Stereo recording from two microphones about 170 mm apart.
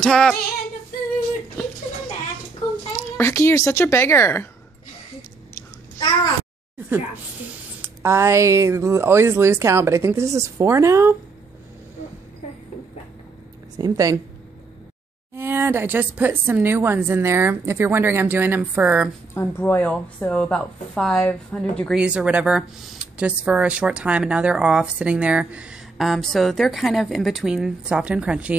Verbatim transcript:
Top. Land of food into the magical land. Rocky, you're such a beggar. I always lose count, but I think this is four now. Same thing. And I just put some new ones in there. If you're wondering, I'm doing them for on broil, so about five hundred degrees or whatever, just for a short time, and now they're off, sitting there. Um, so they're kind of in between soft and crunchy.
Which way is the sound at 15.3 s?
15° right (ahead or behind).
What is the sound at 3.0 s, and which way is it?
Speech, 15° left (ahead or behind).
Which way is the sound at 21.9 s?
5° right (ahead or behind).